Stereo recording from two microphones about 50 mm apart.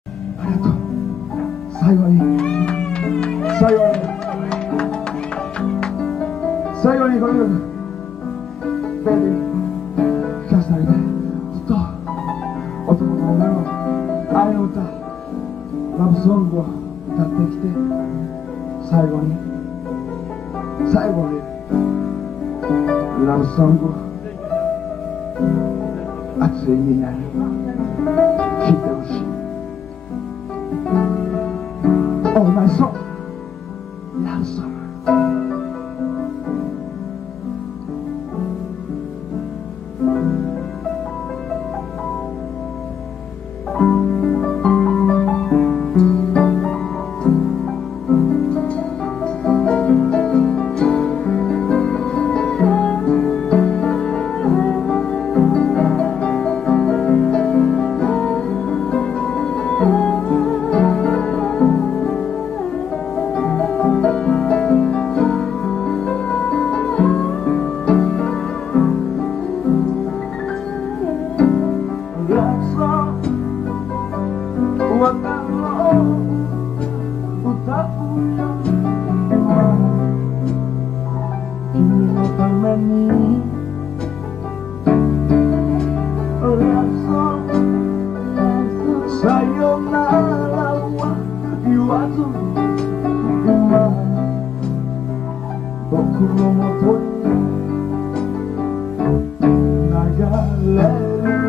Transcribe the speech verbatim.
ありがとう。最後に最後に最後にこの曲ベイビー聴かせてあげて。ずっと男の女の愛の歌ラブソングを歌ってきて、最後に最後にラブソング熱いみんなに聴いてほしい。Oh my soul, love song.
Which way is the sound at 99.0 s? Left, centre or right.
Centre.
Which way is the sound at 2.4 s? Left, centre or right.
Left.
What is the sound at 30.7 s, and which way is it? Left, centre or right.
Music, centre.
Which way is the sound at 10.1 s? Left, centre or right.
Centre.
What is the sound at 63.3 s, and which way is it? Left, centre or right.
Music, centre.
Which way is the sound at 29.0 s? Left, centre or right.
Centre.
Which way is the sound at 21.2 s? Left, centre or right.
Centre.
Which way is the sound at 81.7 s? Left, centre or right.
Centre.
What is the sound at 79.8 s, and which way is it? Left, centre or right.
Music, centre.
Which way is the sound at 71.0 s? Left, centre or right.
Centre.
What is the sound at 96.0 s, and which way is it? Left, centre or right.
Music, centre.